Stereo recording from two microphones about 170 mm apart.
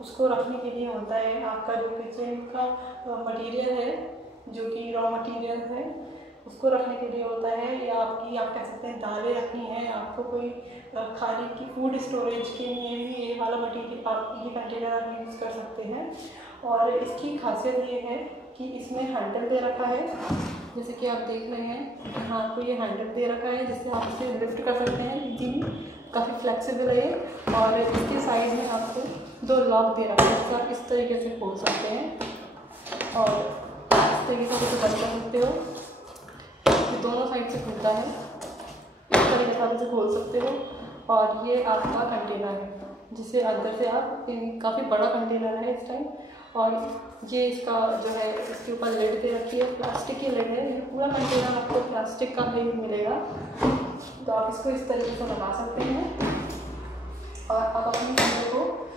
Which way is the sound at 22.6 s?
25° right (ahead or behind).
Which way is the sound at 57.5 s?
15° right (ahead or behind).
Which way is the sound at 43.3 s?
20° right (ahead or behind).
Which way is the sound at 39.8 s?
20° right (ahead or behind).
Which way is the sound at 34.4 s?
10° right (ahead or behind).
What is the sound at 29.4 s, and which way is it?
Speech, 20° right (ahead or behind).